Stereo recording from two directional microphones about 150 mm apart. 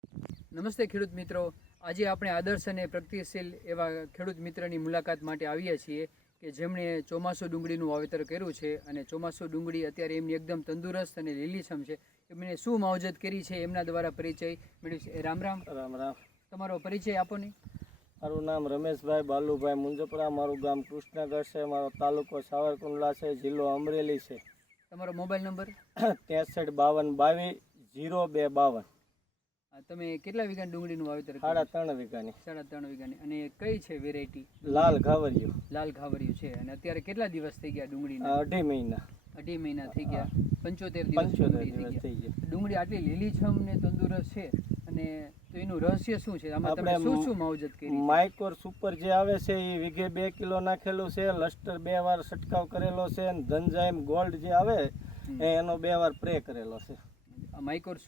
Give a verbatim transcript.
નમસ્તે ખેડૂત મિત્રો, આજે આપણે આદર્શ અને પ્રગતિશીલ એવા ખેડૂત મિત્રની મુલાકાત માટે આવ્યા છીએ કે જેમણે ચોમાસું ડુંગળીનું વાવેતર કર્યું છે અને ચોમાસું ડુંગળી અત્યારે એમની એકદમ તંદુરસ્ત અને લીલીછમ છે. એમણે શું માવજત કરી છે એમના દ્વારા પરિચય મેળવ્યો. રામ રામ. રામ રામ. તમારો પરિચય આપો ને. મારું નામ રમેશભાઈ બાલુભાઈ મુંજપરા, મારું ગામ કૃષ્ણગઢ છે, મારો તાલુકો સાવરકુંડલા છે, જિલ્લો અમરેલી છે. તમારો મોબાઈલ નંબર ત્રેસઠ બાવન બાવીસ જીરો બે બાવન. તમે કેટલા વીઘાની ડુંગળીનું વાવેતર? સાડા ત્રણ વીઘાની. સાડા ત્રણ વીઘાની. અને કઈ છે વેરાયટી? લાલ ઘાવરિયું. લાલ ઘાવરિયું છે. અને અત્યારે કેટલા દિવસ થઈ ગયા ડુંગળીના? અઢી મહિના. અઢી મહિના થઈ ગયા. પંચોતેર દિવસ થઈ ગયા. ડુંગળી આટલી લીલીછમ ને તંદુરસ્ત છે અને તો એનું રહસ્ય શું છે? આમાં તમે શું શું માવજત કરી? માઇકોર સુપર જે આવે છે એ વીઘે બે કિલો નાખેલું છે, લસ્ટર બે વાર છંટકાવ કરેલો છે, અને ધનજાઈમ ગોલ્ડ જે આવે એનો બે વાર સ્પ્રે કરેલો છે. માઇકોર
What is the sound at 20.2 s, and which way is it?
Speech, 15° right (ahead or behind).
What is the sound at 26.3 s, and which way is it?
Speech, 20° right (ahead or behind).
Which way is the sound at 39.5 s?
20° left (ahead or behind).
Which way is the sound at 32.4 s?
15° left (ahead or behind).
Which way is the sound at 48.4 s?
20° right (ahead or behind).